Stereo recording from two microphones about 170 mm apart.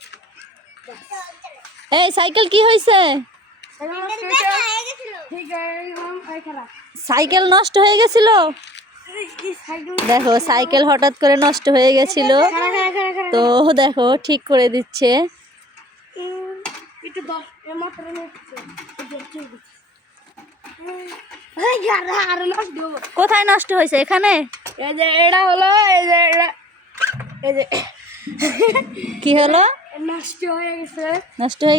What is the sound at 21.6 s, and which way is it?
Speech, 5° left (ahead or behind).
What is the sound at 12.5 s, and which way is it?
Speech, 10° right (ahead or behind).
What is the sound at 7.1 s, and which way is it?
Speech, 20° right (ahead or behind).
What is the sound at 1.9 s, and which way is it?
Speech, 25° right (ahead or behind).